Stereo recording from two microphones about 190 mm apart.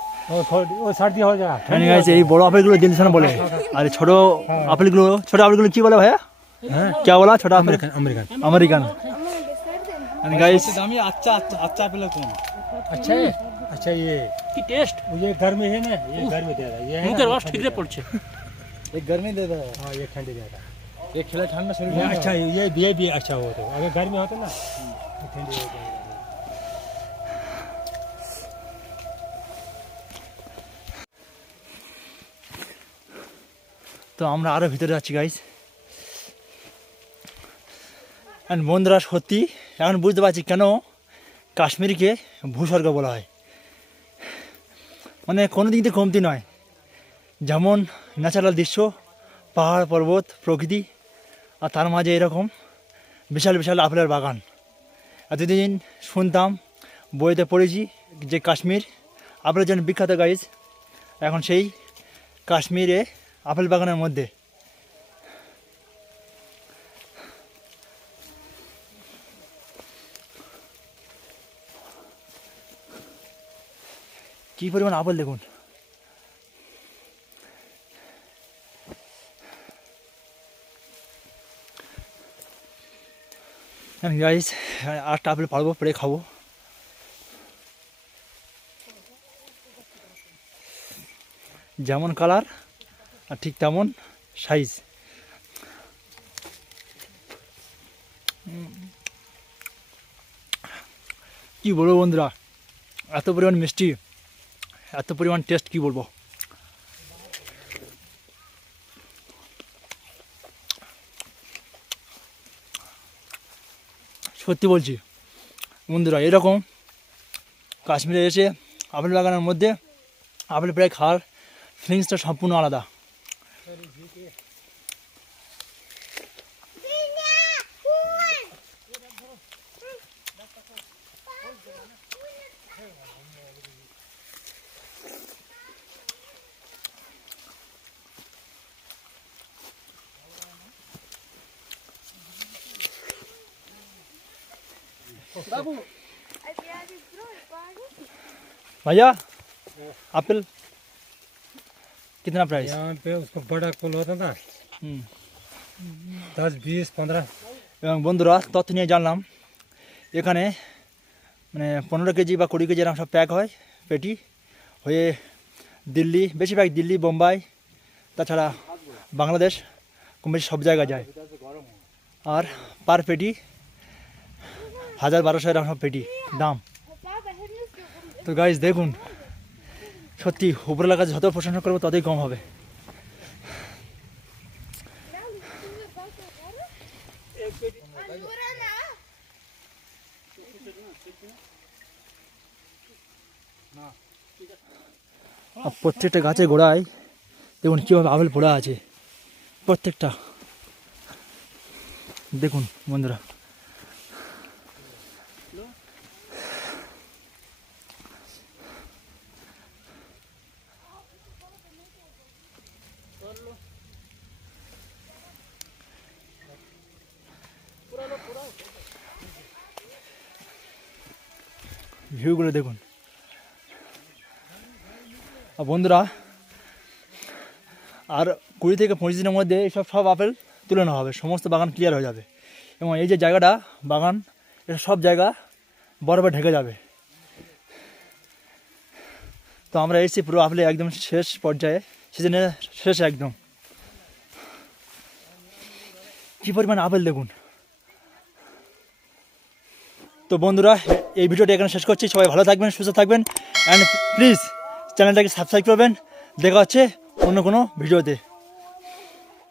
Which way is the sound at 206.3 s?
15° right (ahead or behind).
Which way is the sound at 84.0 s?
10° left (ahead or behind).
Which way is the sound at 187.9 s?
45° left (ahead or behind).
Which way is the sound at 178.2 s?
Centre (ahead or behind).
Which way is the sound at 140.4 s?
20° left (ahead or behind).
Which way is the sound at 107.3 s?
5° left (ahead or behind).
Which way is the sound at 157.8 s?
5° left (ahead or behind).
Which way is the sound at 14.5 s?
5° right (ahead or behind).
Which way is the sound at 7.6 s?
65° left (ahead or behind).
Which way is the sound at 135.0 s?
15° left (ahead or behind).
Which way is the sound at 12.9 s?
25° left (ahead or behind).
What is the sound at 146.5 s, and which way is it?
Speech, 5° right (ahead or behind).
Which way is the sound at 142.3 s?
25° left (ahead or behind).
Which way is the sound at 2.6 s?
5° left (ahead or behind).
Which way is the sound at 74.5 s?
5° left (ahead or behind).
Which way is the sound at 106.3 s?
15° right (ahead or behind).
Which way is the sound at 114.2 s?
Centre (ahead or behind).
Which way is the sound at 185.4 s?
Centre (ahead or behind).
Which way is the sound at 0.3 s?
20° left (ahead or behind).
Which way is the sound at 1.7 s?
5° right (ahead or behind).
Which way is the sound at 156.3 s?
65° right (ahead or behind).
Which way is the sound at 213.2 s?
65° right (ahead or behind).